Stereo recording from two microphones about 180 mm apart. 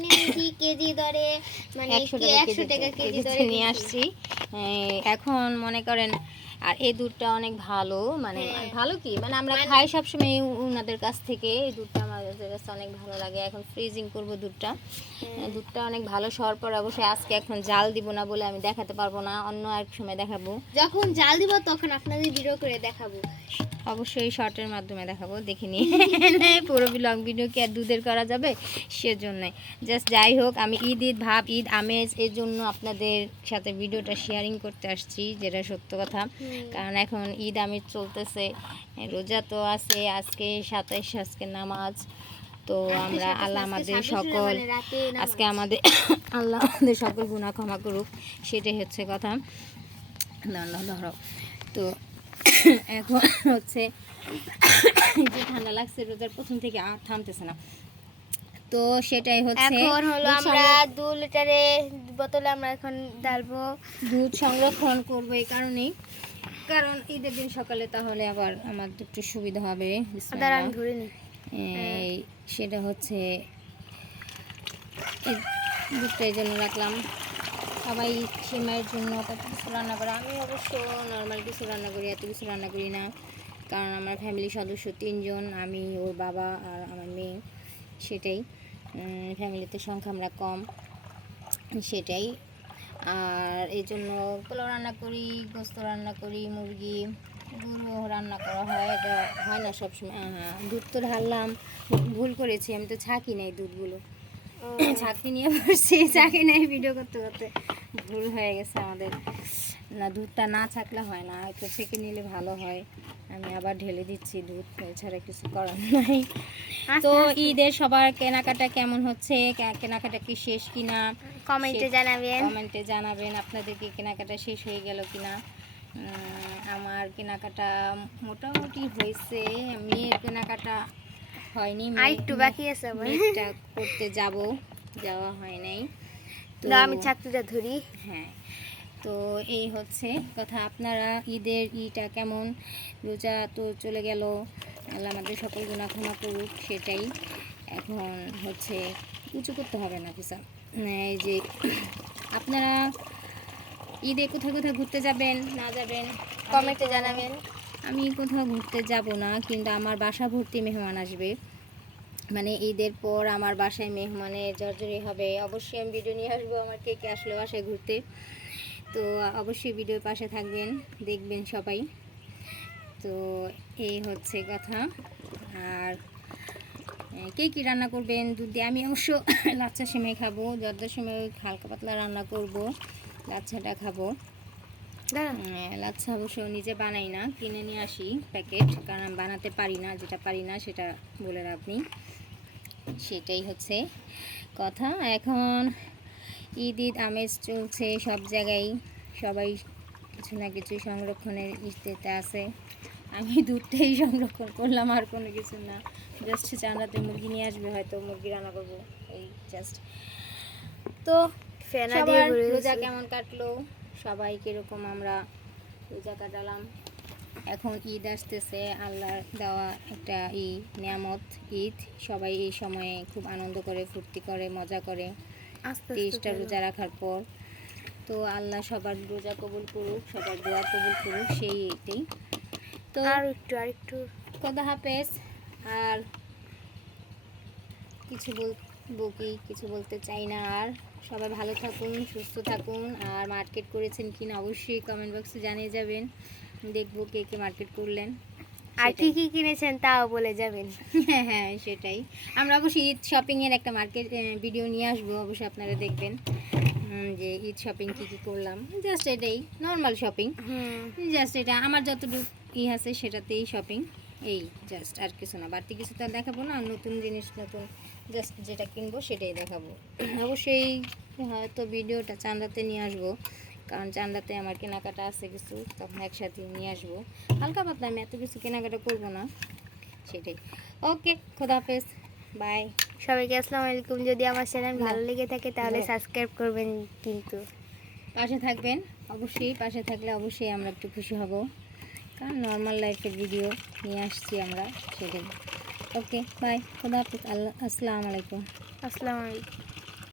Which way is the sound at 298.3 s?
45° right (ahead or behind).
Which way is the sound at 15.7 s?
20° right (ahead or behind).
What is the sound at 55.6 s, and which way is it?
A woman's voice, 65° right (ahead or behind).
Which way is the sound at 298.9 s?
Centre (ahead or behind).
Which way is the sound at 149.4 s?
50° right (ahead or behind).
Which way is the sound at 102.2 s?
50° right (ahead or behind).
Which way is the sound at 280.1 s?
60° right (ahead or behind).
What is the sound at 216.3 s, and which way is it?
Speech, 45° right (ahead or behind).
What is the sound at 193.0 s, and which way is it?
A woman's voice, 55° right (ahead or behind).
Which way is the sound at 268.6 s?
40° right (ahead or behind).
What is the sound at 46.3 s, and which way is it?
Speech, centre (ahead or behind).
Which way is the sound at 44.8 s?
Centre (ahead or behind).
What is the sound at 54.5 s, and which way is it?
Cough, 70° right (ahead or behind).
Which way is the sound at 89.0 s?
35° right (ahead or behind).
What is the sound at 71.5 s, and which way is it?
Speech, 60° right (ahead or behind).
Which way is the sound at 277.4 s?
60° right (ahead or behind).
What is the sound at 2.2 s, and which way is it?
Speech, 40° left (ahead or behind).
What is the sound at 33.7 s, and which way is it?
A woman's voice, 10° left (ahead or behind).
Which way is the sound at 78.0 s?
30° right (ahead or behind).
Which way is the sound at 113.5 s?
65° right (ahead or behind).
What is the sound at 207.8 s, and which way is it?
Speech, 45° right (ahead or behind).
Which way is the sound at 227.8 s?
65° right (ahead or behind).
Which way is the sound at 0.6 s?
35° left (ahead or behind).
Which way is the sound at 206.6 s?
70° right (ahead or behind).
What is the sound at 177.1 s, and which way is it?
Speech, 60° right (ahead or behind).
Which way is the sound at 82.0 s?
50° right (ahead or behind).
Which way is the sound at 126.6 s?
65° right (ahead or behind).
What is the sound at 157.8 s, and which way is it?
A woman's voice, 60° right (ahead or behind).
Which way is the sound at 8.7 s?
20° left (ahead or behind).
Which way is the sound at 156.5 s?
15° right (ahead or behind).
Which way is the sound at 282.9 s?
10° right (ahead or behind).